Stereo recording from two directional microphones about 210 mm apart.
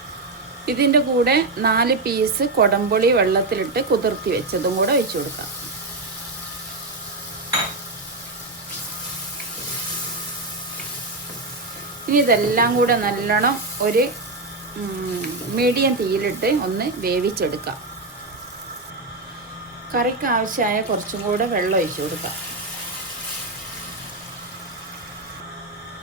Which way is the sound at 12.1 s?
45° right (ahead or behind).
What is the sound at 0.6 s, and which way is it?
A woman's voice, 50° right (ahead or behind).